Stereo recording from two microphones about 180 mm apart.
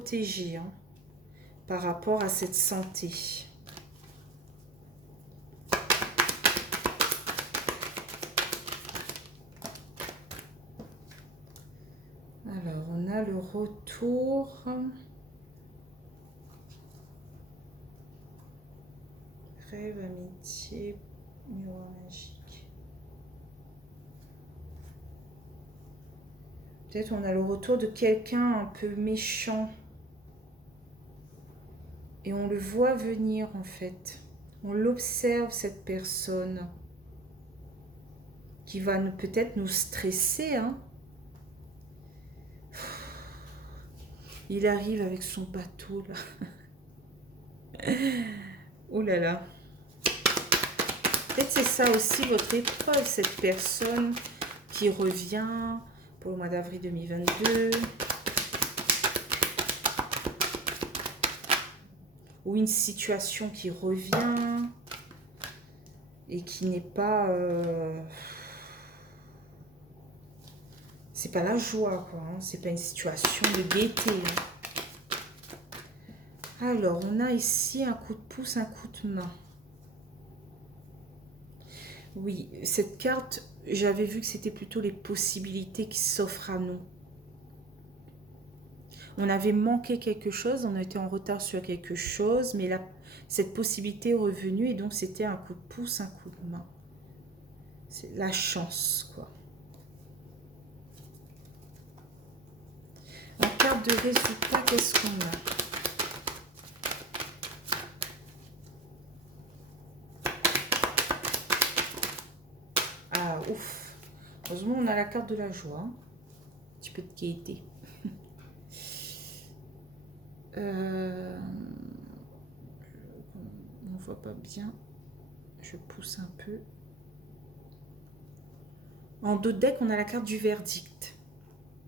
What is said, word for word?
protéger hein, par rapport à cette santé. Alors, on a le retour. Rêve, amitié, miroir magique. Peut-être on a le retour de quelqu'un un peu méchant. Et on le voit venir en fait. On l'observe cette personne. Qui va peut-être nous stresser. Hein. Il arrive avec son bateau là. Oh là là. Peut-être c'est ça aussi votre épreuve, cette personne qui revient pour le mois d'avril deux mille vingt-deux. Ou une situation qui revient et qui n'est pas... Euh, c'est pas la joie, quoi. Hein, c'est pas une situation de gaieté. Hein. Alors, on a ici un coup de pouce, un coup de main. Oui, cette carte, j'avais vu que c'était plutôt les possibilités qui s'offrent à nous. On avait manqué quelque chose, on a été en retard sur quelque chose, mais là, cette possibilité est revenue et donc c'était un coup de pouce, un coup de main. C'est la chance, quoi. En carte de résultat, qu'est-ce qu'on a ? Ouf. Heureusement, on a la carte de la joie. Hein. Un petit peu de gaieté. euh... On ne voit pas bien. Je pousse un peu. En dos de deck, on a la carte du verdict.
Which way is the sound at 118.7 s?
60° right (ahead or behind).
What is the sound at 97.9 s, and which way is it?
A woman's voice, 60° right (ahead or behind).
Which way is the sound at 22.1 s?
55° right (ahead or behind).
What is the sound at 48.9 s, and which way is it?
Speech, 65° right (ahead or behind).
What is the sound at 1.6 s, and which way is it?
A woman's voice, 60° right (ahead or behind).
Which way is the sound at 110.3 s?
15° right (ahead or behind).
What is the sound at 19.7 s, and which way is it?
A woman's voice, 55° right (ahead or behind).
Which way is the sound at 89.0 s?
60° right (ahead or behind).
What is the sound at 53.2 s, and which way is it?
Speech, 55° right (ahead or behind).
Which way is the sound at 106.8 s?
30° right (ahead or behind).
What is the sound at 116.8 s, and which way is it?
Speech, 55° right (ahead or behind).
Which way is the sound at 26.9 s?
55° right (ahead or behind).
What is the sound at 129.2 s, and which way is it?
Speech, 55° right (ahead or behind).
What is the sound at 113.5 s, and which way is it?
Speech, 55° right (ahead or behind).